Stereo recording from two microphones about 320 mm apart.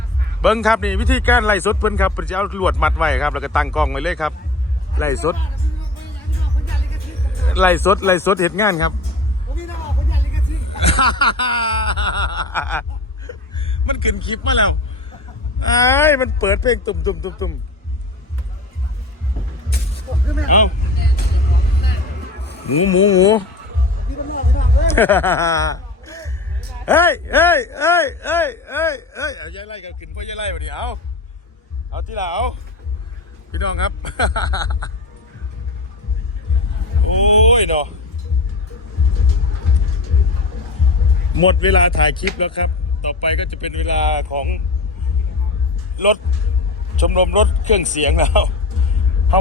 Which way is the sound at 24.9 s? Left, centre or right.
Centre.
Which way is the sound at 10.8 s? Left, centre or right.
Centre.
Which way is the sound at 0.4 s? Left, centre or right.
Centre.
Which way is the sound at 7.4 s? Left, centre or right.
Centre.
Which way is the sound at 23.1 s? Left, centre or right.
Centre.